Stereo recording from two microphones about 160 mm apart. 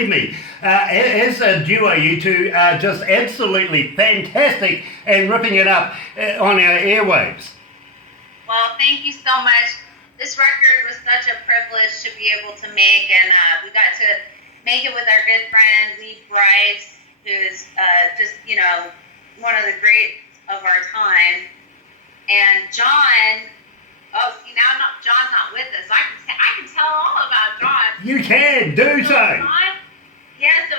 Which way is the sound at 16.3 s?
45° left (ahead or behind).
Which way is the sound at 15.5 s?
50° left (ahead or behind).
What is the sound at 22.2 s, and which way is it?
A man's voice, 50° left (ahead or behind).